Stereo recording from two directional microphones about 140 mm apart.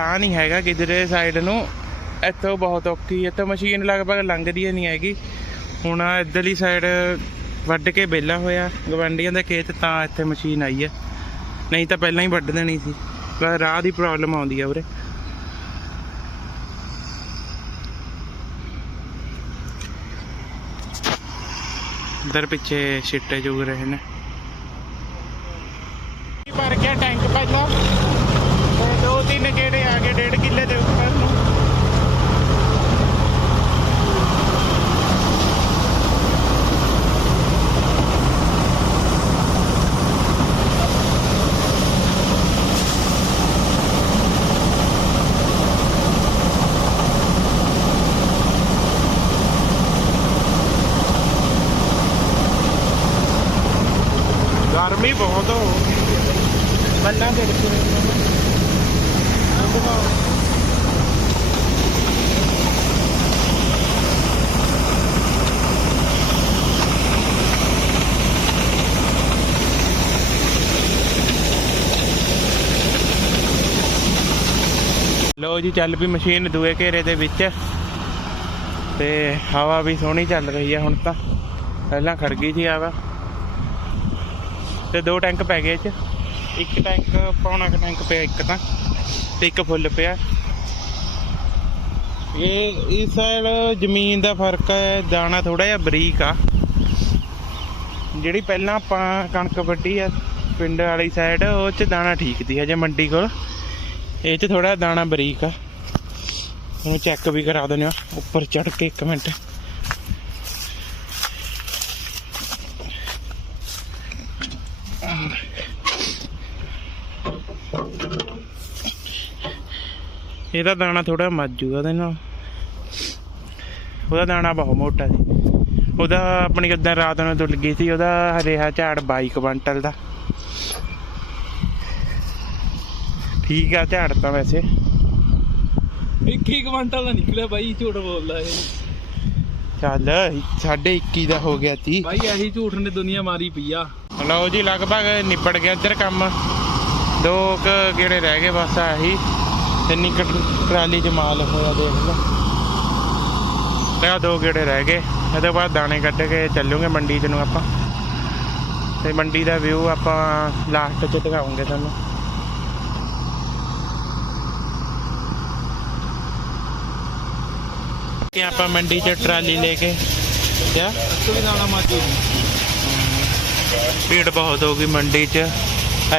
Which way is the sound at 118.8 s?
65° left (ahead or behind).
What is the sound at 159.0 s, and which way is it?
Speech, 10° left (ahead or behind).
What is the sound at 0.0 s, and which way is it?
Speech, 20° left (ahead or behind).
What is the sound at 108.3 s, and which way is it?
Speech, 75° left (ahead or behind).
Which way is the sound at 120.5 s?
15° left (ahead or behind).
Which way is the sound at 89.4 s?
30° left (ahead or behind).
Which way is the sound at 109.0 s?
35° left (ahead or behind).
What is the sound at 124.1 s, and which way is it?
Speech, 15° left (ahead or behind).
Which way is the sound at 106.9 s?
55° left (ahead or behind).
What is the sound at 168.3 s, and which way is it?
Speech, 35° left (ahead or behind).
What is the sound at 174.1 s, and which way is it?
Speech, 20° left (ahead or behind).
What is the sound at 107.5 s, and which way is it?
Mantra, 45° left (ahead or behind).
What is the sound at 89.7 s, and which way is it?
Speech, 15° left (ahead or behind).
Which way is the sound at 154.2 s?
10° left (ahead or behind).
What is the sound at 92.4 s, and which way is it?
Mantra, 45° left (ahead or behind).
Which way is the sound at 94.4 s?
40° left (ahead or behind).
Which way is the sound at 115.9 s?
30° left (ahead or behind).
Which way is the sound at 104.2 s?
45° left (ahead or behind).